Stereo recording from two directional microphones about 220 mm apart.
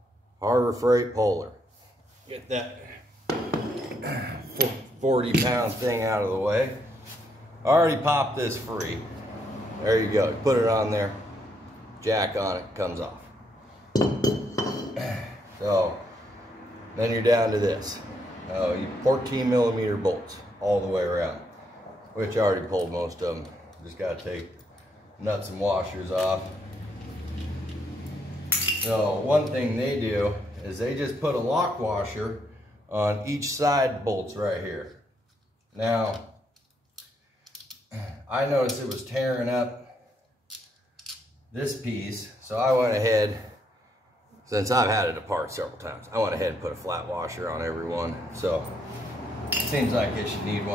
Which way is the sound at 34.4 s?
15° right (ahead or behind).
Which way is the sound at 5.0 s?
30° right (ahead or behind).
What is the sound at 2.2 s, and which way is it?
A man's voice, 30° right (ahead or behind).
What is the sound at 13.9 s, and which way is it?
Music, 15° left (ahead or behind).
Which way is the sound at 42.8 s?
15° right (ahead or behind).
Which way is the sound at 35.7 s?
5° right (ahead or behind).